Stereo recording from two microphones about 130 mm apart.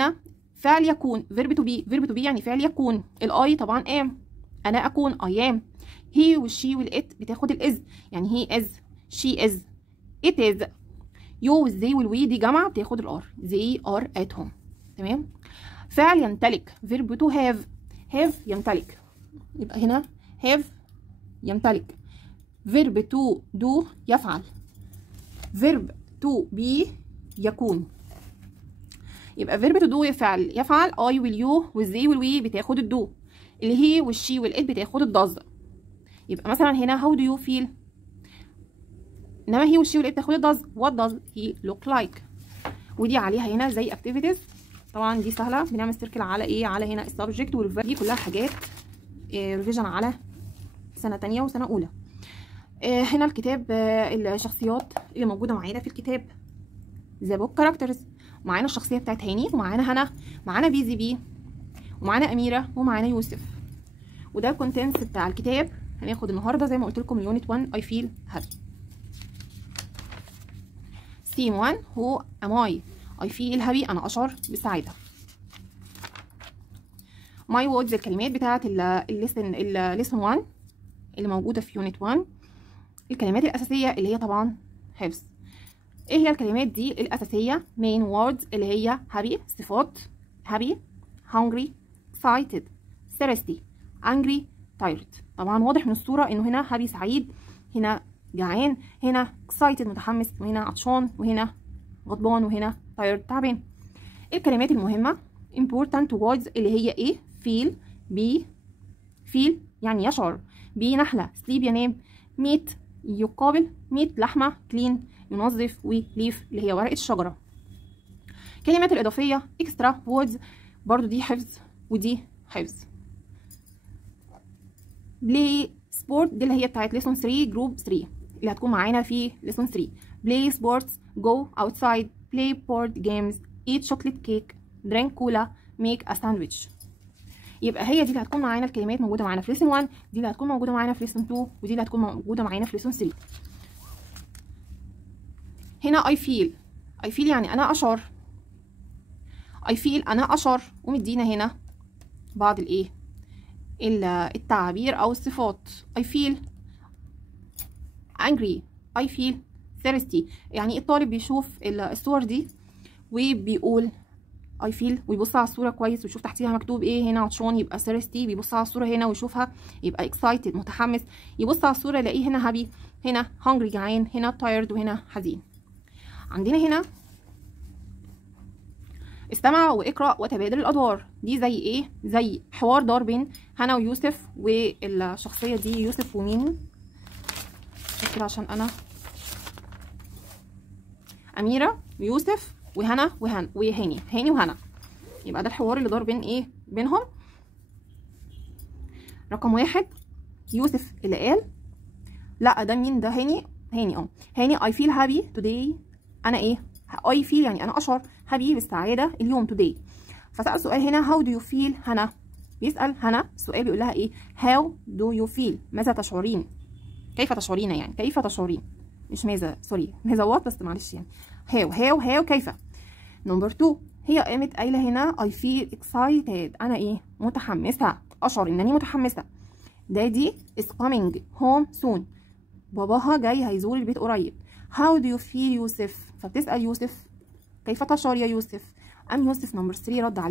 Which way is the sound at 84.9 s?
5° left (ahead or behind).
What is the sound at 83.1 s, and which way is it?
A woman's voice, 10° left (ahead or behind).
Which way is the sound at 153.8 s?
Centre (ahead or behind).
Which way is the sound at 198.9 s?
10° left (ahead or behind).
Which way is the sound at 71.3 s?
5° left (ahead or behind).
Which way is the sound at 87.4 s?
10° left (ahead or behind).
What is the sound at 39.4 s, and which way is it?
Speech, 10° right (ahead or behind).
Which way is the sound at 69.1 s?
30° left (ahead or behind).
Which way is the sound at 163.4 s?
25° right (ahead or behind).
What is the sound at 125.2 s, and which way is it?
A woman's voice, 15° left (ahead or behind).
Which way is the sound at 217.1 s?
Centre (ahead or behind).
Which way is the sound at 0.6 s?
Centre (ahead or behind).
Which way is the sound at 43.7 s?
10° left (ahead or behind).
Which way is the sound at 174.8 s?
5° right (ahead or behind).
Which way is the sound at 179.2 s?
5° left (ahead or behind).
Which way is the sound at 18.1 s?
15° right (ahead or behind).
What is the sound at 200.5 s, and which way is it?
A woman's voice, 15° left (ahead or behind).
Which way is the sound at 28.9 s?
20° right (ahead or behind).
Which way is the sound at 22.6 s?
40° right (ahead or behind).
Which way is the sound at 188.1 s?
10° left (ahead or behind).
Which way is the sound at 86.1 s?
10° left (ahead or behind).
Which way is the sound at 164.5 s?
15° right (ahead or behind).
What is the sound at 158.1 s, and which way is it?
A woman's voice, 5° right (ahead or behind).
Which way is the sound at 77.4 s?
5° left (ahead or behind).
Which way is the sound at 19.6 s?
40° right (ahead or behind).